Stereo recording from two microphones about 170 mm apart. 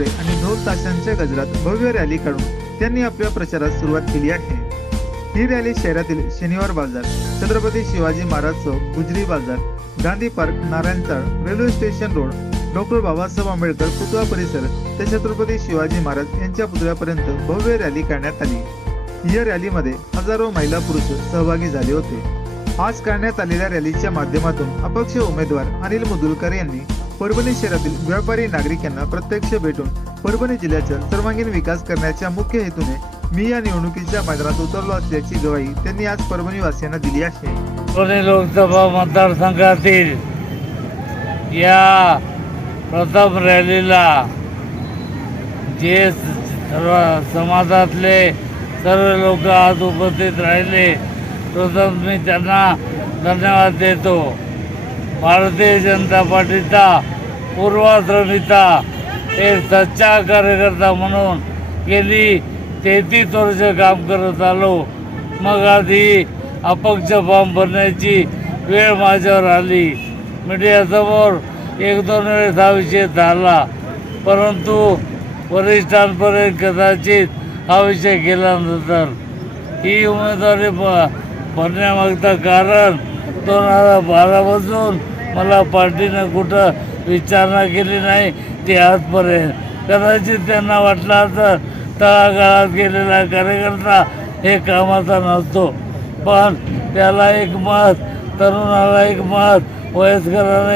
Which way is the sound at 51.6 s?
5° left (ahead or behind).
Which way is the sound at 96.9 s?
35° left (ahead or behind).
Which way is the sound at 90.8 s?
5° left (ahead or behind).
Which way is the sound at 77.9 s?
30° left (ahead or behind).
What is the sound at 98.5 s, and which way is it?
Speech, 10° left (ahead or behind).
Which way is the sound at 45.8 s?
35° left (ahead or behind).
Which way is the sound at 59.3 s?
35° left (ahead or behind).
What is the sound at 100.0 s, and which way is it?
A man's voice, 30° left (ahead or behind).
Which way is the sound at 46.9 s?
5° left (ahead or behind).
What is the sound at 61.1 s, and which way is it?
Speech, 30° left (ahead or behind).